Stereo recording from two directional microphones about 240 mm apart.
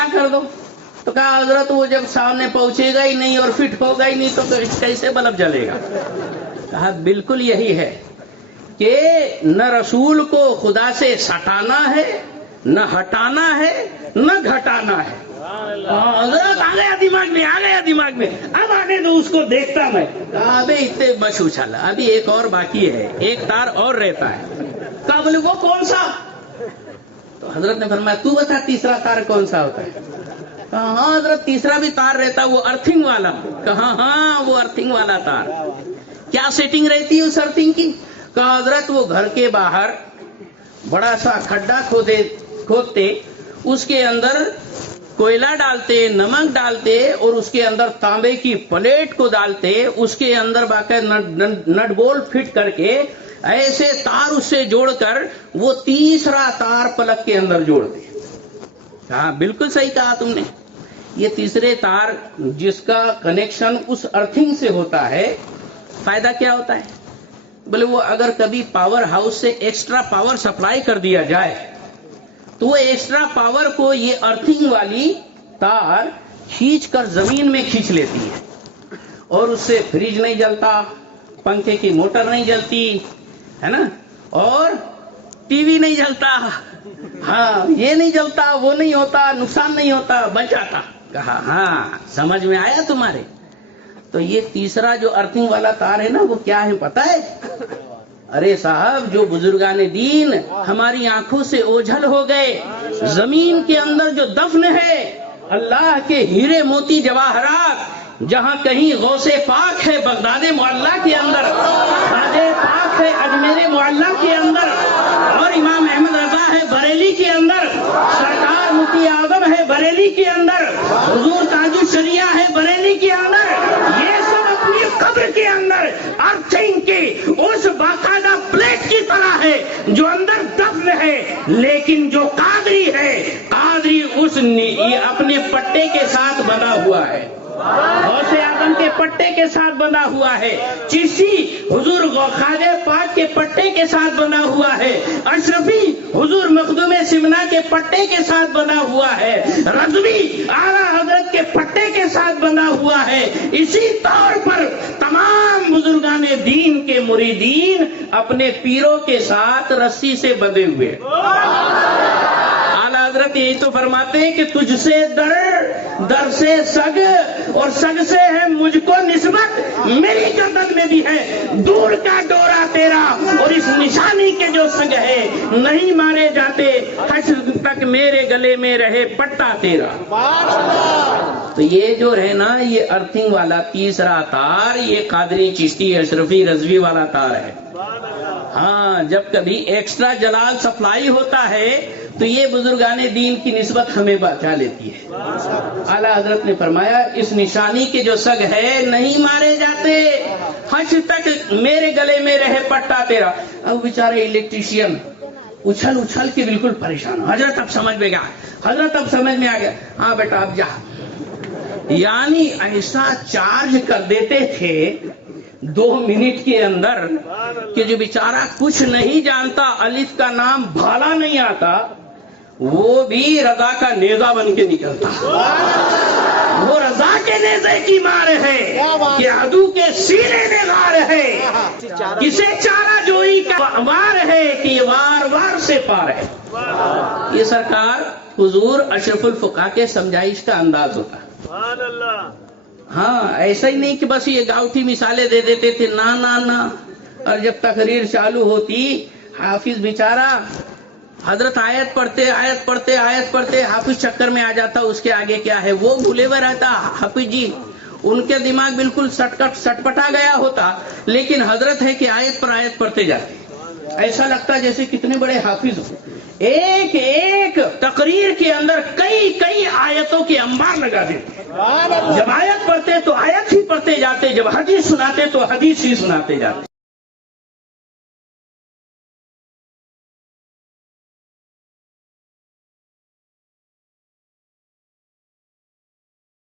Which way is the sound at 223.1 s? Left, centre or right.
Right.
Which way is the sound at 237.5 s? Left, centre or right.
Right.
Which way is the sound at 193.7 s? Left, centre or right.
Right.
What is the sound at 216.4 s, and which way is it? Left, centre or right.
A woman's voice, right.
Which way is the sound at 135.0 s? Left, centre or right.
Right.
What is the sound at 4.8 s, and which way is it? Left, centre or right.
Speech, right.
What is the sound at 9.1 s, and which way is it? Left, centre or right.
A man's voice, right.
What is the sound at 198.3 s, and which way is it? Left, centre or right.
A man's voice, right.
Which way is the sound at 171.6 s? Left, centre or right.
Right.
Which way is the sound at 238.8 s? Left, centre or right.
Right.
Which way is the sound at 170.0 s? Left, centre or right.
Right.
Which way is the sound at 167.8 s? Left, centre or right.
Right.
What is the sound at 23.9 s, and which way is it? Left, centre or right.
A man's voice, right.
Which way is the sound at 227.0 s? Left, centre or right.
Right.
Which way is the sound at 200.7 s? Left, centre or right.
Right.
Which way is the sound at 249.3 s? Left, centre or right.
Right.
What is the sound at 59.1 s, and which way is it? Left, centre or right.
A man's voice, right.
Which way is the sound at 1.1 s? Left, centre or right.
Right.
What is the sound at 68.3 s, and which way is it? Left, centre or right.
A man's voice, right.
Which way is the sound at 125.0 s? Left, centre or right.
Right.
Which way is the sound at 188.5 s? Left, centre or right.
Right.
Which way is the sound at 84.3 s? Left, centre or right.
Right.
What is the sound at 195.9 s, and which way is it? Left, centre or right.
Speech, right.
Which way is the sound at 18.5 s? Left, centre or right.
Right.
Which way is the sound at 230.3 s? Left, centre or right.
Right.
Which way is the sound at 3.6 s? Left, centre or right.
Right.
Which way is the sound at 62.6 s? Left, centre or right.
Right.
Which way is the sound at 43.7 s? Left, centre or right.
Right.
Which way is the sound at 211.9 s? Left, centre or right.
Right.